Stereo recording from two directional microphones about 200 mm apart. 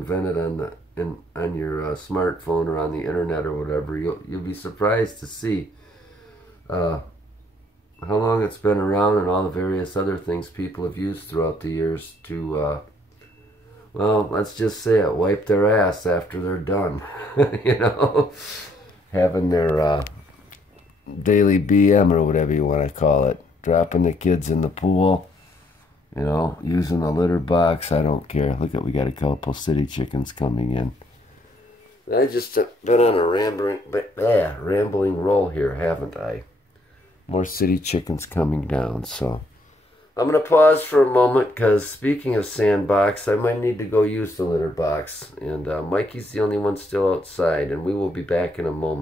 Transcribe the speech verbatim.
invent it on the in, on your uh, smartphone or on the internet or whatever, you'll you'll be surprised to see uh, how long it's been around and all the various other things people have used throughout the years to, uh, well, let's just say it, wipe their ass after they're done. You know, having their uh, daily B M or whatever you want to call it, dropping the kids in the pool. You know, using the litter box, I don't care. Look at, we got a couple city chickens coming in. I just been on a rambling, yeah, rambling roll here, haven't I? More city chickens coming down, so. I'm going to pause for a moment, because speaking of sandbox, I might need to go use the litter box. And uh, Mikey's the only one still outside, and we will be back in a moment.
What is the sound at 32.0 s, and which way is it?
Speech, 50° left (ahead or behind).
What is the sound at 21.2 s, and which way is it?
Speech, 40° left (ahead or behind).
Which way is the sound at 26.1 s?
15° left (ahead or behind).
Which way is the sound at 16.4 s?
10° left (ahead or behind).